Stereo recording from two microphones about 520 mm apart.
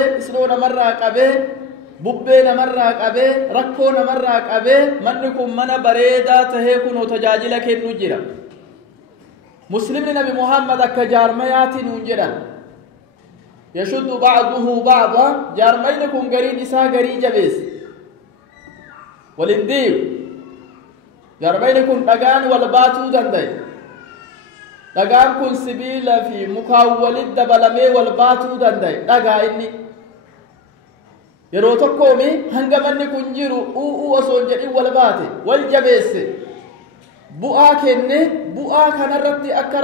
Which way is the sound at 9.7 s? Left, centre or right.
Centre.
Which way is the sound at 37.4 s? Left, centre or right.
Centre.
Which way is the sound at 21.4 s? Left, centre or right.
Centre.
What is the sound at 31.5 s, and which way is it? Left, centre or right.
Speech, centre.